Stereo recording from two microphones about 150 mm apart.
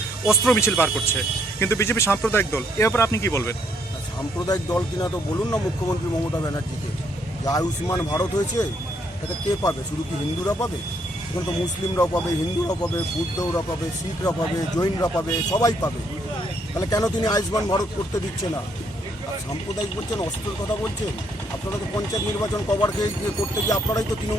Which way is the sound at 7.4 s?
25° left (ahead or behind).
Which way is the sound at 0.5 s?
15° left (ahead or behind).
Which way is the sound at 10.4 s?
25° left (ahead or behind).